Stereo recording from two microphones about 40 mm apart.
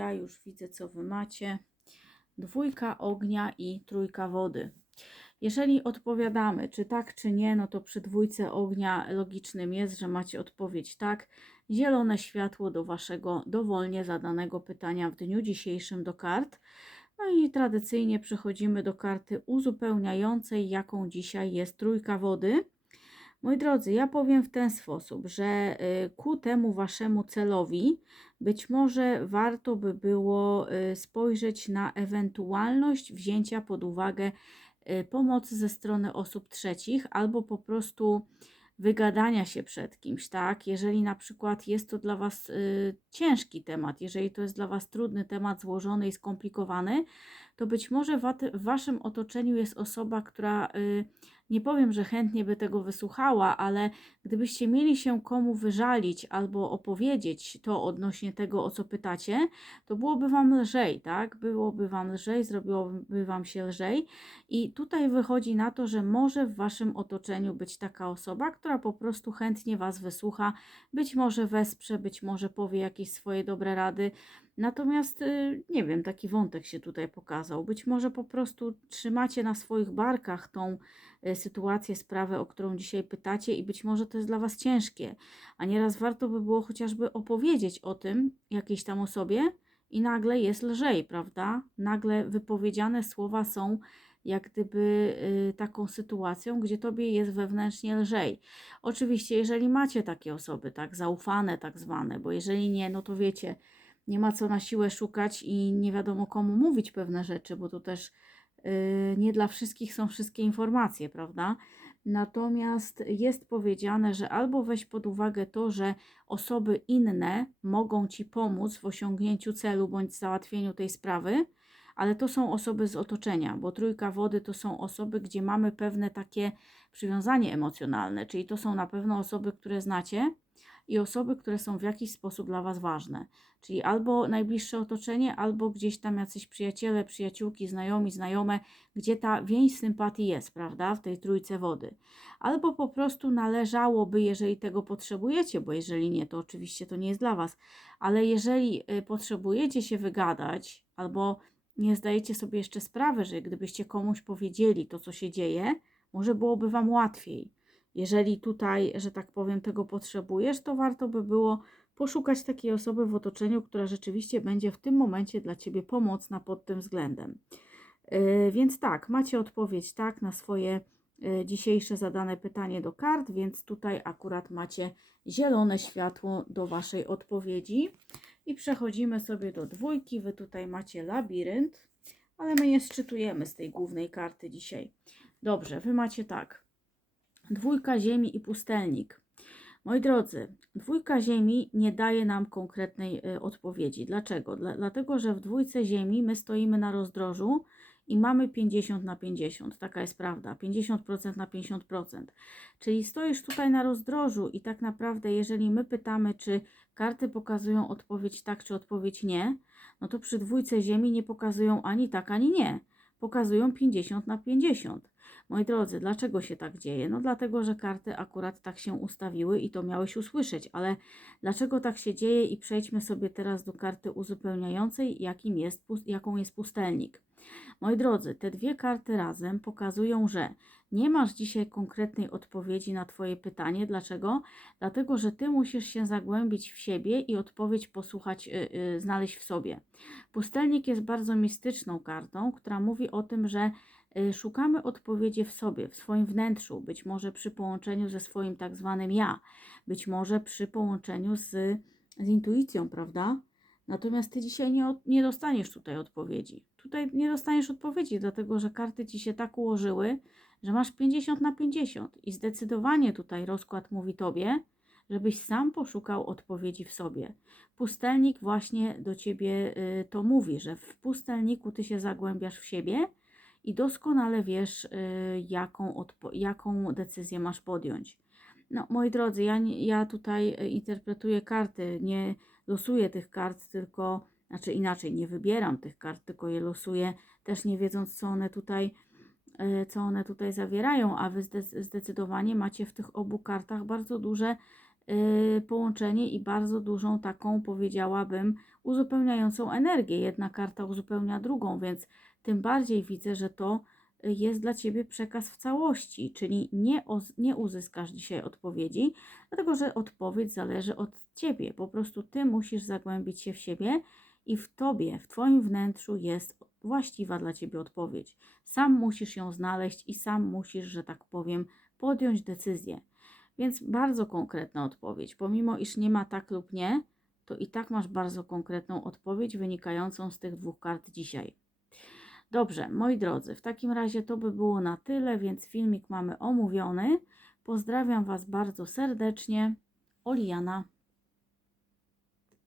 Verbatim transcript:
Ja już widzę, co wy macie. Dwójka ognia i trójka wody. Jeżeli odpowiadamy, czy tak, czy nie, no to przy dwójce ognia logicznym jest, że macie odpowiedź tak. Zielone światło do waszego dowolnie zadanego pytania w dniu dzisiejszym do kart. No i tradycyjnie przechodzimy do karty uzupełniającej, jaką dzisiaj jest trójka wody. Moi drodzy, ja powiem w ten sposób, że ku temu waszemu celowi być może warto by było spojrzeć na ewentualność wzięcia pod uwagę pomocy ze strony osób trzecich albo po prostu wygadania się przed kimś, tak? Jeżeli na przykład jest to dla was y, ciężki temat, jeżeli to jest dla was trudny temat, złożony i skomplikowany, to być może w, w waszym otoczeniu jest osoba, która, y, nie powiem, że chętnie by tego wysłuchała, ale gdybyście mieli się komu wyżalić albo opowiedzieć to odnośnie tego, o co pytacie, to byłoby wam lżej, tak? Byłoby wam lżej, zrobiłoby wam się lżej i tutaj wychodzi na to, że może w waszym otoczeniu być taka osoba, która po prostu chętnie was wysłucha, być może wesprze, być może powie jakieś swoje dobre rady, natomiast nie wiem, taki wątek się tutaj pokazał, być może po prostu trzymacie na swoich barkach tą sytuację, sprawę, o którą dzisiaj pytacie i być może to jest dla was ciężkie, a nieraz warto by było chociażby opowiedzieć o tym jakiejś tam osobie i nagle jest lżej, prawda? Nagle wypowiedziane słowa są jak gdyby y, taką sytuacją, gdzie tobie jest wewnętrznie lżej. Oczywiście, jeżeli macie takie osoby, tak, zaufane tak zwane, bo jeżeli nie, no to wiecie, nie ma co na siłę szukać i nie wiadomo komu mówić pewne rzeczy, bo to też y, nie dla wszystkich są wszystkie informacje, prawda? Natomiast jest powiedziane, że albo weź pod uwagę to, że osoby inne mogą ci pomóc w osiągnięciu celu bądź załatwieniu tej sprawy, ale to są osoby z otoczenia, bo trójka wody to są osoby, gdzie mamy pewne takie przywiązanie emocjonalne, czyli to są na pewno osoby, które znacie i osoby, które są w jakiś sposób dla was ważne, czyli albo najbliższe otoczenie, albo gdzieś tam jacyś przyjaciele, przyjaciółki, znajomi, znajome, gdzie ta więź sympatii jest, prawda, w tej trójce wody. Albo po prostu należałoby, jeżeli tego potrzebujecie, bo jeżeli nie, to oczywiście to nie jest dla was, ale jeżeli potrzebujecie się wygadać, albo nie zdajecie sobie jeszcze sprawy, że gdybyście komuś powiedzieli to, co się dzieje, może byłoby wam łatwiej. Jeżeli tutaj, że tak powiem, tego potrzebujesz, to warto by było poszukać takiej osoby w otoczeniu, która rzeczywiście będzie w tym momencie dla ciebie pomocna pod tym względem. Yy, więc tak, macie odpowiedź tak na swoje yy, dzisiejsze zadane pytanie do kart, więc tutaj akurat macie zielone światło do waszej odpowiedzi. I przechodzimy sobie do dwójki. Wy tutaj macie labirynt, ale my nie szczytujemy z tej głównej karty dzisiaj. Dobrze, wy macie tak. Dwójka ziemi i pustelnik. Moi drodzy, dwójka ziemi nie daje nam konkretnej y, odpowiedzi. Dlaczego? Dla, dlatego, że w dwójce ziemi my stoimy na rozdrożu i mamy pięćdziesiąt na pięćdziesiąt. Taka jest prawda. pięćdziesiąt procent na pięćdziesiąt procent. Czyli stoisz tutaj na rozdrożu i tak naprawdę, jeżeli my pytamy, czy karty pokazują odpowiedź tak, czy odpowiedź nie, no to przy dwójce ziemi nie pokazują ani tak, ani nie. Pokazują pięćdziesiąt na pięćdziesiąt. Moi drodzy, dlaczego się tak dzieje? No dlatego, że karty akurat tak się ustawiły i to miałeś usłyszeć, ale dlaczego tak się dzieje i przejdźmy sobie teraz do karty uzupełniającej, jakim jest, jaką jest pustelnik. Moi drodzy, te dwie karty razem pokazują, że nie masz dzisiaj konkretnej odpowiedzi na Twoje pytanie. Dlaczego? Dlatego, że Ty musisz się zagłębić w siebie i odpowiedź posłuchać, yy, yy, znaleźć w sobie. Pustelnik jest bardzo mistyczną kartą, która mówi o tym, że yy, szukamy odpowiedzi w sobie, w swoim wnętrzu, być może przy połączeniu ze swoim tak zwanym ja, być może przy połączeniu z, z intuicją, prawda? Natomiast Ty dzisiaj nie, nie dostaniesz tutaj odpowiedzi. Tutaj nie dostaniesz odpowiedzi, dlatego że karty Ci się tak ułożyły, że masz pięćdziesiąt na pięćdziesiąt. I zdecydowanie tutaj rozkład mówi Tobie, żebyś sam poszukał odpowiedzi w sobie. Pustelnik właśnie do Ciebie y, to mówi, że w pustelniku Ty się zagłębiasz w siebie i doskonale wiesz, y, jaką, jaką decyzję masz podjąć. No, moi drodzy, ja, ja tutaj interpretuję karty, nie losuję tych kart, tylko, znaczy inaczej, nie wybieram tych kart, tylko je losuję, też nie wiedząc, co one tutaj, co one tutaj zawierają, a Wy zdecydowanie macie w tych obu kartach bardzo duże połączenie i bardzo dużą taką, powiedziałabym, uzupełniającą energię. Jedna karta uzupełnia drugą, więc tym bardziej widzę, że to jest dla Ciebie przekaz w całości, czyli nie, nie uzyskasz dzisiaj odpowiedzi, dlatego że odpowiedź zależy od Ciebie. Po prostu Ty musisz zagłębić się w siebie i w Tobie, w Twoim wnętrzu jest właściwa dla Ciebie odpowiedź. Sam musisz ją znaleźć i sam musisz, że tak powiem, podjąć decyzję. Więc bardzo konkretna odpowiedź. Pomimo iż nie ma tak lub nie, to i tak masz bardzo konkretną odpowiedź wynikającą z tych dwóch kart dzisiaj. Dobrze, moi drodzy, w takim razie to by było na tyle, więc filmik mamy omówiony. Pozdrawiam Was bardzo serdecznie. Oliana.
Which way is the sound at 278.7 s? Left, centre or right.
Left.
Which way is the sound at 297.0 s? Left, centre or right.
Left.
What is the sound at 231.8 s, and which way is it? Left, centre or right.
Speech, left.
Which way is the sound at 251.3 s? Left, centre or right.
Left.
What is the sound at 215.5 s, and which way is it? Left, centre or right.
Speech, left.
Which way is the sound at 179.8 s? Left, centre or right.
Centre.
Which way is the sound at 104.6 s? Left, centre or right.
Centre.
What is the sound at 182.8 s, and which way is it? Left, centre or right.
Speech, centre.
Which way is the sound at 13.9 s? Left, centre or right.
Centre.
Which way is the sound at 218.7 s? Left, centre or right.
Left.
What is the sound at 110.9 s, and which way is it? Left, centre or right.
Speech, centre.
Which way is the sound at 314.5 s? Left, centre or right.
Left.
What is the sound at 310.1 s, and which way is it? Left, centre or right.
A woman's voice, left.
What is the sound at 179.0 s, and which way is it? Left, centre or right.
Speech, left.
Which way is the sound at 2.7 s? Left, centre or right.
Right.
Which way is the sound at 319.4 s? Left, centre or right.
Left.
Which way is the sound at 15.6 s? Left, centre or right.
Centre.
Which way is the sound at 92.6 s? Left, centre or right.
Centre.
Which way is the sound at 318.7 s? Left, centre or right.
Left.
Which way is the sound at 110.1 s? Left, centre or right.
Left.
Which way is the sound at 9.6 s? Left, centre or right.
Left.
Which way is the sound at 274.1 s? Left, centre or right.
Left.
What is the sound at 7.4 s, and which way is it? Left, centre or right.
Speech, right.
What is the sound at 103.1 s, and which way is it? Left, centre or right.
Speech, right.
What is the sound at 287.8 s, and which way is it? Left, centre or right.
A woman's voice, left.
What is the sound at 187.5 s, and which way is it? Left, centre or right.
Speech, left.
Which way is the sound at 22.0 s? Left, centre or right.
Centre.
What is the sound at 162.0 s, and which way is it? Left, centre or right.
Speech, centre.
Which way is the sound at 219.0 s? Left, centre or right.
Left.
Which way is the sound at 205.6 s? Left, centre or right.
Left.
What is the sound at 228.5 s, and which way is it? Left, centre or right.
Speech, left.